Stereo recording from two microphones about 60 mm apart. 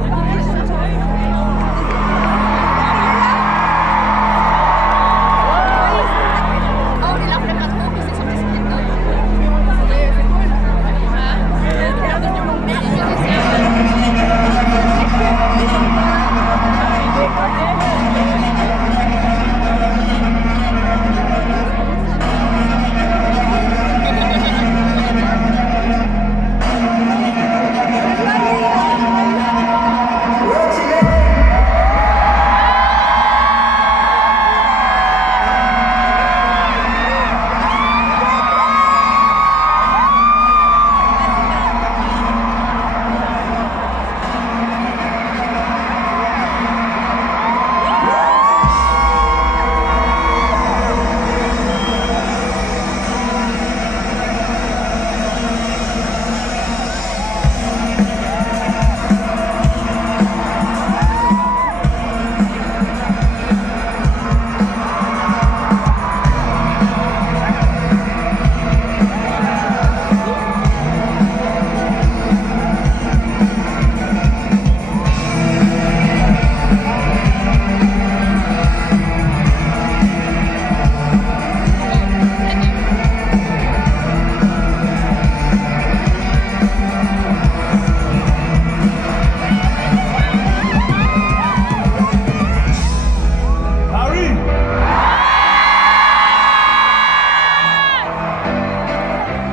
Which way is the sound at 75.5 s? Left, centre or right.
Left.